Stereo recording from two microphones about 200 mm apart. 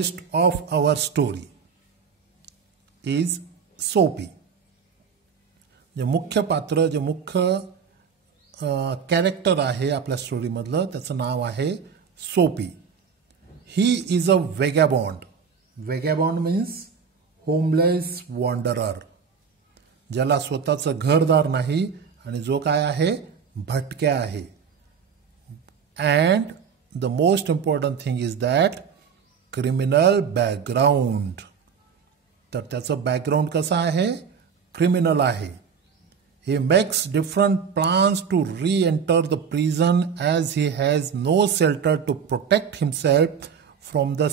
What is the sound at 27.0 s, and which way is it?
Speech, 60° right (ahead or behind).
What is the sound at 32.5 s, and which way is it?
Speech, 55° right (ahead or behind).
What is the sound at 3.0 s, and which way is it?
Speech, 60° right (ahead or behind).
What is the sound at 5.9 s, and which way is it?
Speech, 55° right (ahead or behind).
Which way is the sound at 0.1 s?
55° right (ahead or behind).